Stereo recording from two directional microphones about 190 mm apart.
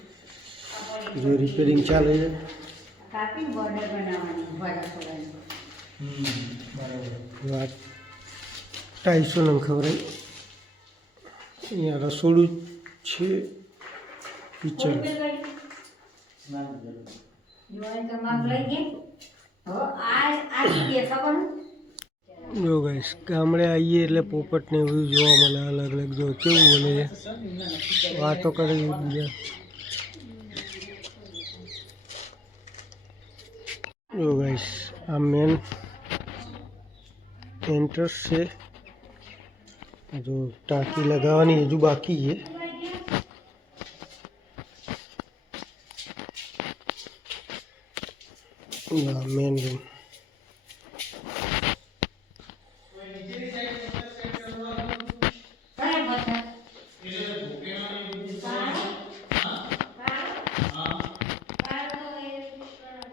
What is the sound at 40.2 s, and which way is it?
A man's voice, 10° right (ahead or behind).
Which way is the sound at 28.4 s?
20° right (ahead or behind).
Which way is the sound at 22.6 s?
10° right (ahead or behind).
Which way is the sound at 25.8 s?
10° right (ahead or behind).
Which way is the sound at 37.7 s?
10° right (ahead or behind).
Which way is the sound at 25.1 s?
Centre (ahead or behind).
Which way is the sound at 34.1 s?
5° right (ahead or behind).